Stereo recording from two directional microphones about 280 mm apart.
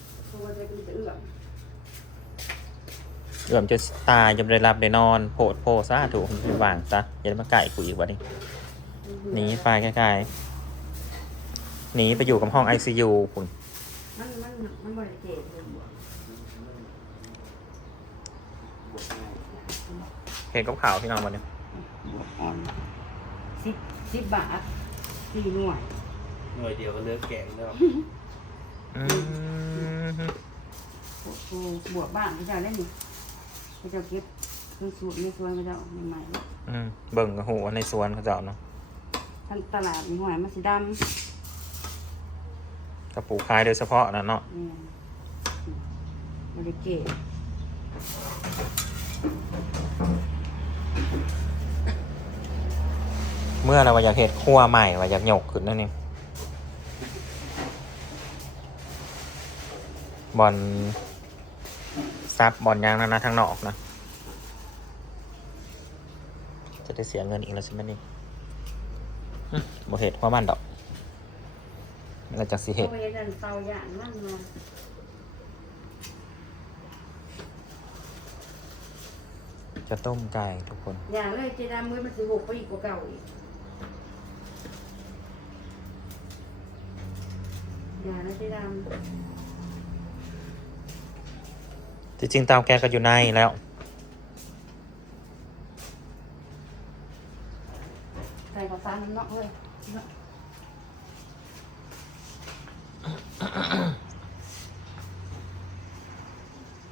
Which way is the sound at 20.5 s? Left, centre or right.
Centre.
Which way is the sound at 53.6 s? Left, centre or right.
Centre.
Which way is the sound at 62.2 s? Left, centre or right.
Centre.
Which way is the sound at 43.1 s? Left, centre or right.
Centre.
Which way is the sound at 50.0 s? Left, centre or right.
Left.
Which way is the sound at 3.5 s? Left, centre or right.
Centre.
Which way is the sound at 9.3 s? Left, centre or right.
Centre.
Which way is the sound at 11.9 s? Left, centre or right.
Centre.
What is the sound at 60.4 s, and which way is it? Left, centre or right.
Speech, centre.